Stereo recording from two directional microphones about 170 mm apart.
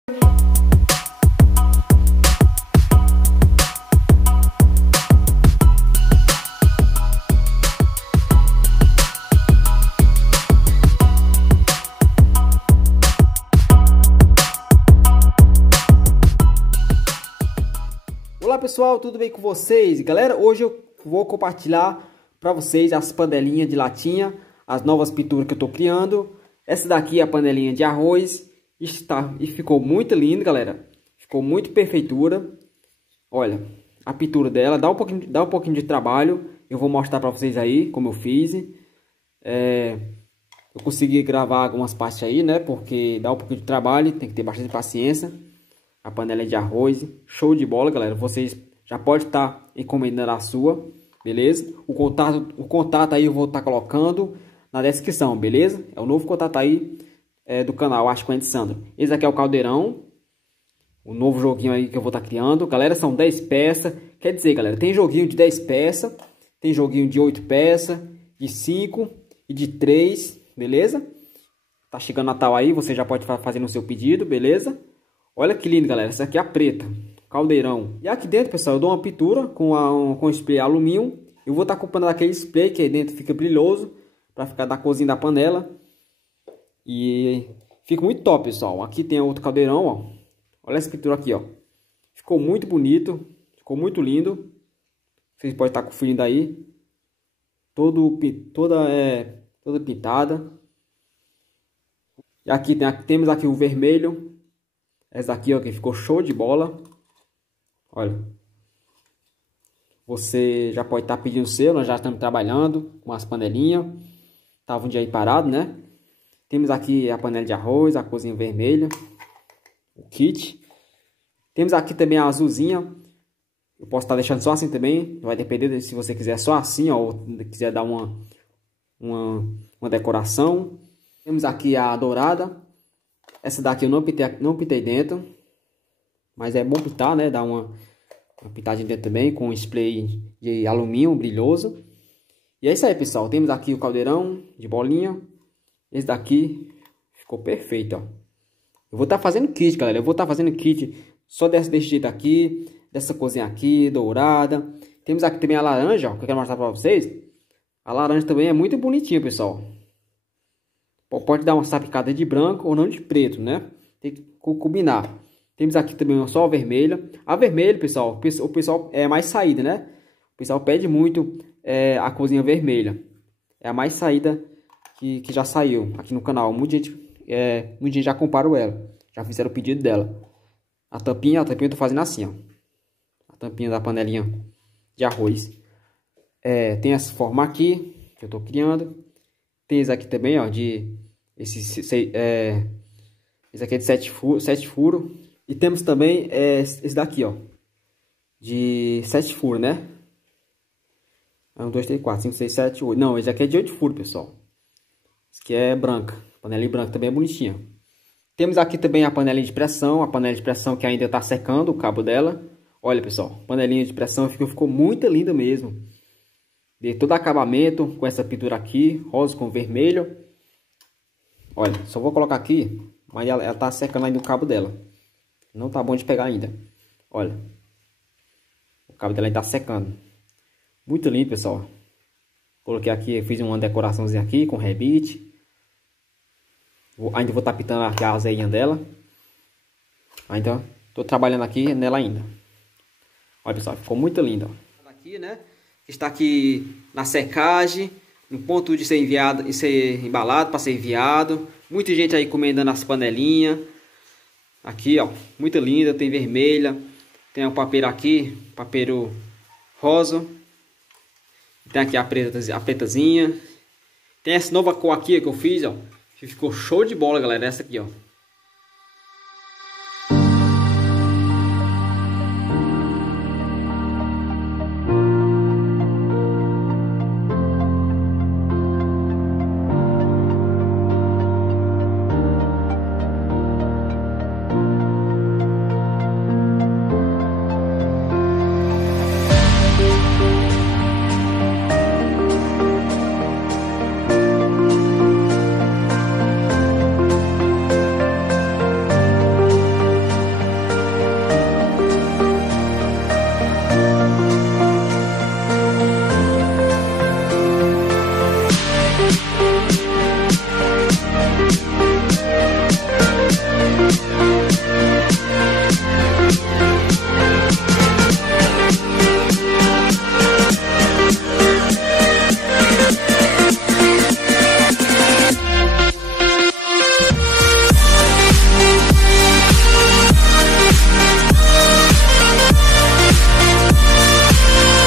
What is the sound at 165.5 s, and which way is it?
Speech, 10° left (ahead or behind).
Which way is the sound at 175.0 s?
25° left (ahead or behind).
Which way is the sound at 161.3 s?
10° left (ahead or behind).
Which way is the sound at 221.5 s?
25° left (ahead or behind).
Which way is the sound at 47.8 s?
10° left (ahead or behind).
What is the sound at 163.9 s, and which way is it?
Speech, centre (ahead or behind).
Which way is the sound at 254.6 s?
5° left (ahead or behind).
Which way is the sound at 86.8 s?
35° left (ahead or behind).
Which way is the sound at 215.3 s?
10° left (ahead or behind).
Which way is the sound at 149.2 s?
5° right (ahead or behind).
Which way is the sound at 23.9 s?
20° left (ahead or behind).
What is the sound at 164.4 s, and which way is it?
Speech, 15° right (ahead or behind).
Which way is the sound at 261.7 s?
Centre (ahead or behind).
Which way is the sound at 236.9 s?
15° left (ahead or behind).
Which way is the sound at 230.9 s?
15° left (ahead or behind).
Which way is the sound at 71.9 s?
15° left (ahead or behind).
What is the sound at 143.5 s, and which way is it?
Speech, 15° left (ahead or behind).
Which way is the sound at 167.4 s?
5° left (ahead or behind).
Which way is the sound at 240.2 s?
15° left (ahead or behind).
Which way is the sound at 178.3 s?
15° right (ahead or behind).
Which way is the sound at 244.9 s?
5° right (ahead or behind).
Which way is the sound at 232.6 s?
15° left (ahead or behind).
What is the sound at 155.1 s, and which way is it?
Speech, 15° left (ahead or behind).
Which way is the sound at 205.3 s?
15° left (ahead or behind).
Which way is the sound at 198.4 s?
15° left (ahead or behind).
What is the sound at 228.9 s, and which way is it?
Speech, 10° left (ahead or behind).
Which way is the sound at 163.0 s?
25° left (ahead or behind).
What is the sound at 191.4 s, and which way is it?
Speech, 5° left (ahead or behind).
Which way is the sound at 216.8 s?
10° left (ahead or behind).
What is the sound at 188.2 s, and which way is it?
Speech, 10° left (ahead or behind).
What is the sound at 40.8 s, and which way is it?
Speech, 25° left (ahead or behind).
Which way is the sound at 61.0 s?
10° left (ahead or behind).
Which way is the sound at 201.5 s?
15° left (ahead or behind).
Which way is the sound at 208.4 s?
5° left (ahead or behind).